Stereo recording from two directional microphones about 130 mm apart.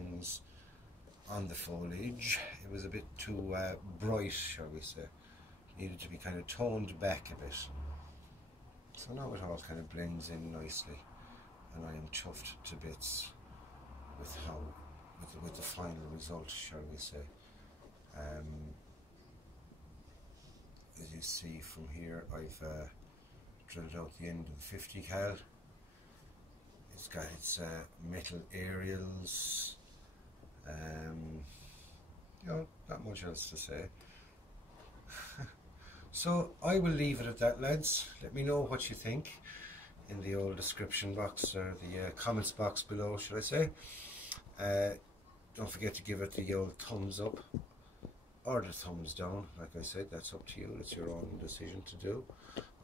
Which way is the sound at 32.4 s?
15° right (ahead or behind).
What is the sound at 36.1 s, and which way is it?
Speech, 15° right (ahead or behind).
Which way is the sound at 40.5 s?
15° right (ahead or behind).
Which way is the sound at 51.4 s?
15° right (ahead or behind).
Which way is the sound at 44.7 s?
10° right (ahead or behind).